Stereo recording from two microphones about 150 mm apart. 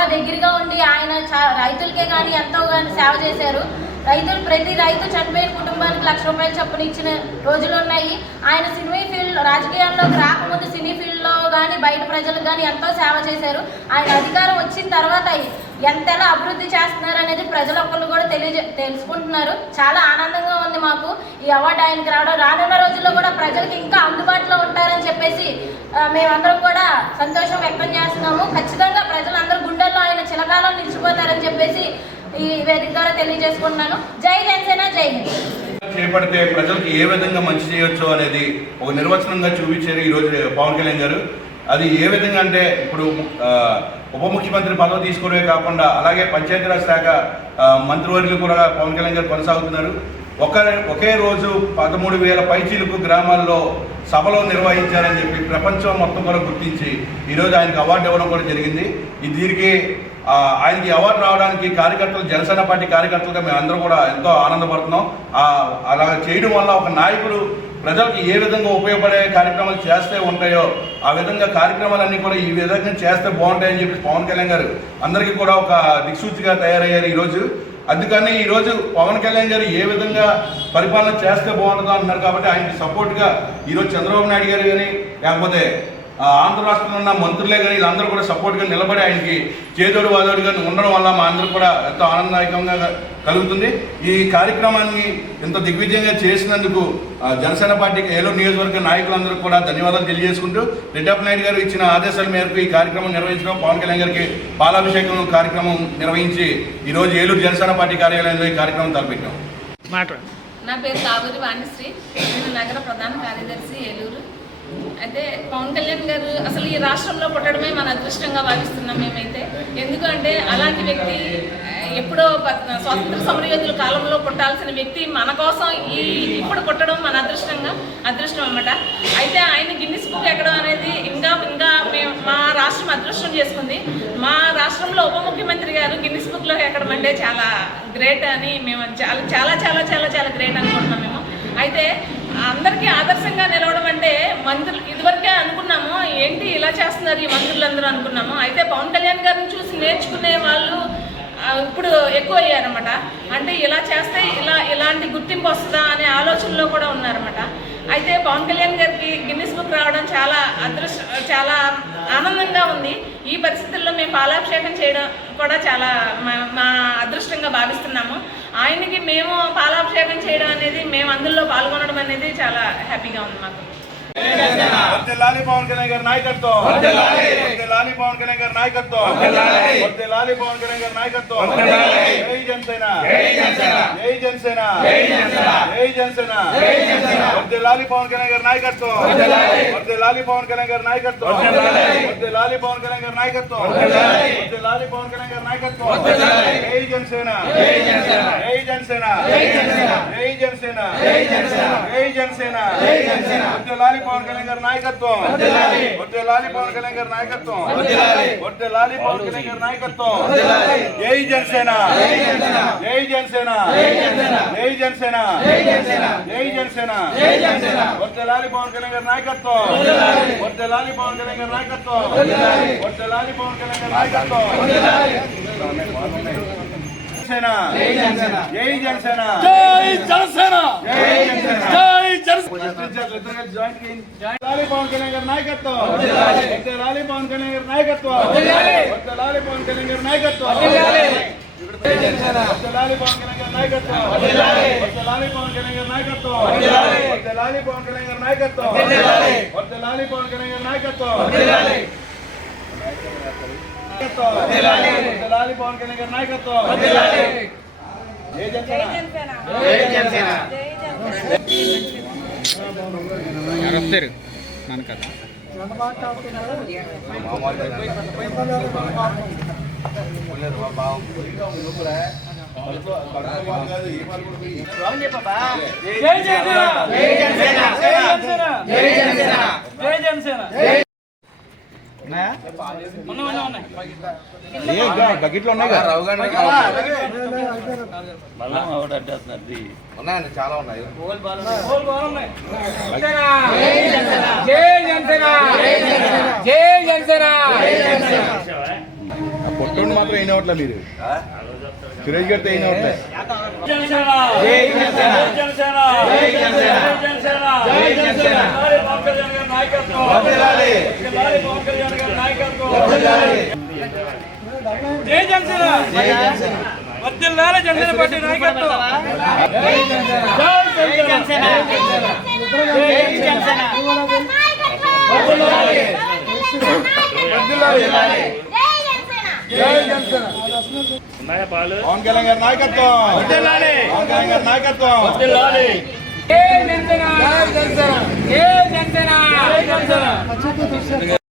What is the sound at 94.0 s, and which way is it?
A man's voice, 15° left (ahead or behind).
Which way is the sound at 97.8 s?
20° left (ahead or behind).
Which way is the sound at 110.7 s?
Centre (ahead or behind).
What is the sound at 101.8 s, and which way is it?
A man's voice, centre (ahead or behind).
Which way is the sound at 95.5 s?
25° left (ahead or behind).